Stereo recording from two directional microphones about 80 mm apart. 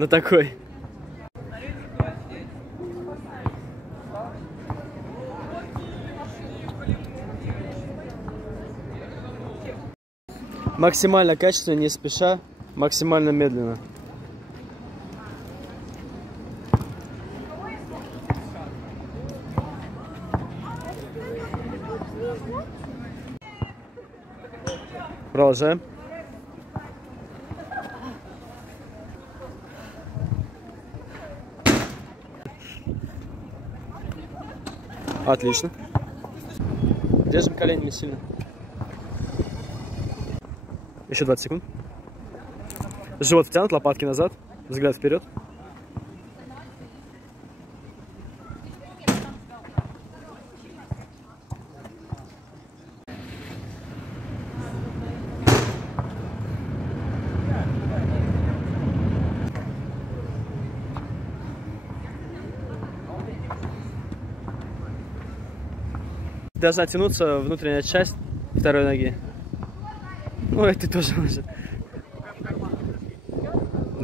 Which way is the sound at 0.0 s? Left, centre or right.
Right.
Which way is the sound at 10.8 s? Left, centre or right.
Right.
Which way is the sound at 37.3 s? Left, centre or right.
Right.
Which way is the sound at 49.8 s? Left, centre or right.
Left.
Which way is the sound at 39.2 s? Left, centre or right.
Left.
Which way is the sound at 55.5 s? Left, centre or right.
Right.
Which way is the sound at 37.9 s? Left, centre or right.
Right.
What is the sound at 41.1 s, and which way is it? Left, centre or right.
Speech, right.